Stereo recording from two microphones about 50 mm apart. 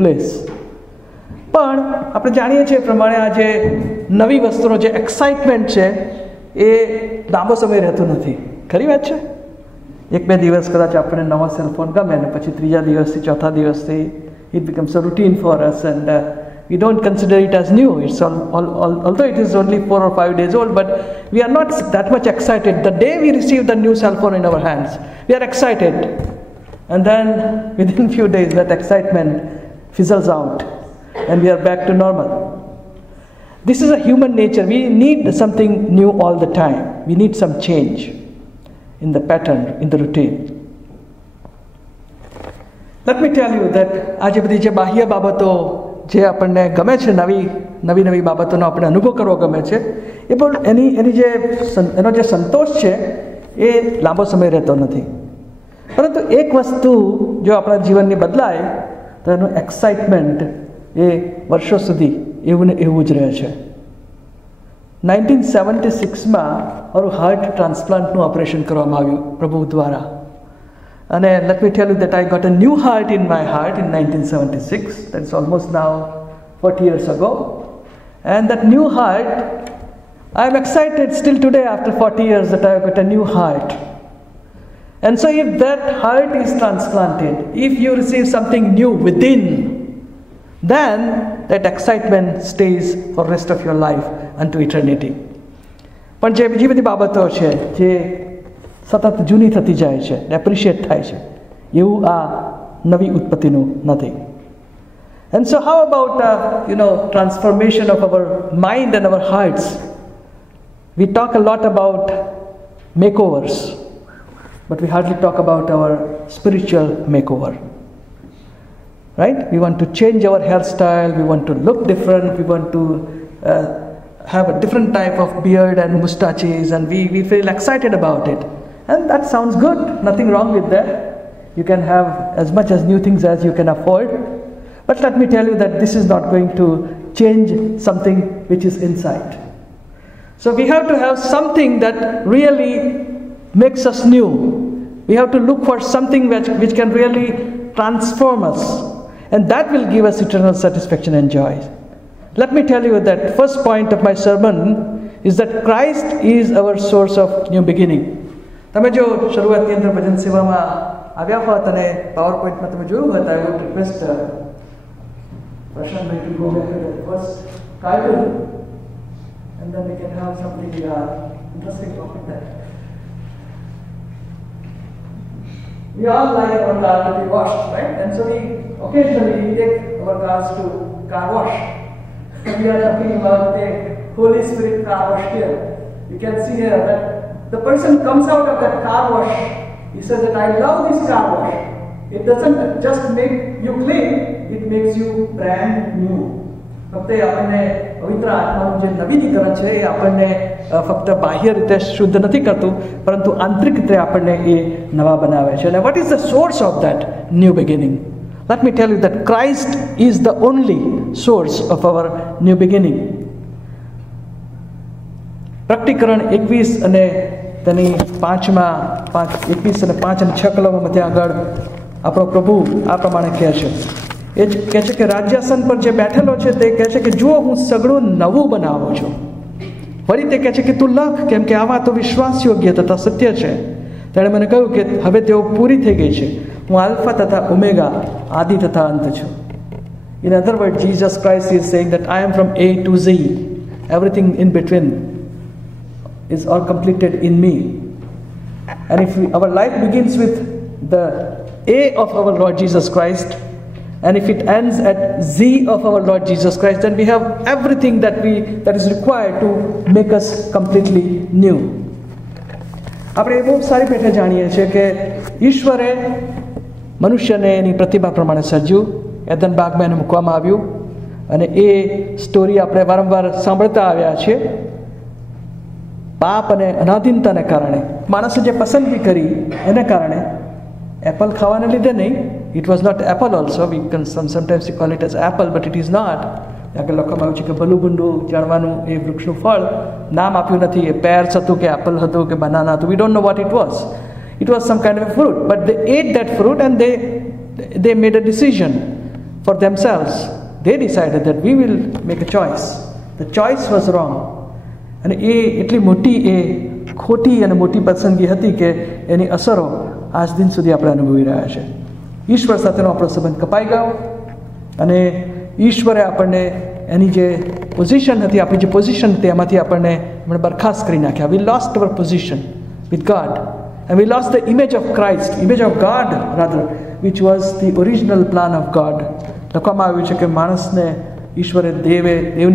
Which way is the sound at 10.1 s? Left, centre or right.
Centre.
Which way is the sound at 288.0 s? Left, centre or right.
Left.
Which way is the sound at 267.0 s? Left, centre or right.
Centre.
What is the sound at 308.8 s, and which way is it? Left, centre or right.
A man's voice, left.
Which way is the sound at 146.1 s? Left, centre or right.
Centre.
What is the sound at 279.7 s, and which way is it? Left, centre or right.
A woman's voice, left.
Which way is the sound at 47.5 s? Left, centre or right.
Right.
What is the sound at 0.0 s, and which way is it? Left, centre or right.
A man's voice, centre.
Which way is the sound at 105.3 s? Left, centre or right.
Centre.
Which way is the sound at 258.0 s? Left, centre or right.
Centre.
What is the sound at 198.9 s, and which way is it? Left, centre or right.
Speech, right.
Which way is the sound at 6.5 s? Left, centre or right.
Right.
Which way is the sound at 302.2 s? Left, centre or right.
Left.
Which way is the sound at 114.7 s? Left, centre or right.
Left.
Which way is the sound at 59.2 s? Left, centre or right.
Left.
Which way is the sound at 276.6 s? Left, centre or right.
Centre.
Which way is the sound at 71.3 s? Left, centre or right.
Centre.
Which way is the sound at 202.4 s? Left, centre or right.
Centre.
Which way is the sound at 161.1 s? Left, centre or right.
Right.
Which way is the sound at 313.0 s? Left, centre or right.
Left.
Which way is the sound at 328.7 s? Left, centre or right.
Left.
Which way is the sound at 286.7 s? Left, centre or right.
Left.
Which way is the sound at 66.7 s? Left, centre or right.
Left.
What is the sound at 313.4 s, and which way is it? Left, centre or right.
A man's voice, left.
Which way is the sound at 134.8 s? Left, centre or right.
Centre.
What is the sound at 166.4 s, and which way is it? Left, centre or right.
A man's voice, centre.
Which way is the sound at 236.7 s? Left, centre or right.
Left.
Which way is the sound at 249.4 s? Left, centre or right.
Left.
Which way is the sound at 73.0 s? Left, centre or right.
Centre.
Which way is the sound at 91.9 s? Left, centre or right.
Right.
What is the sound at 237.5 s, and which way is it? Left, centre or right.
A man's voice, left.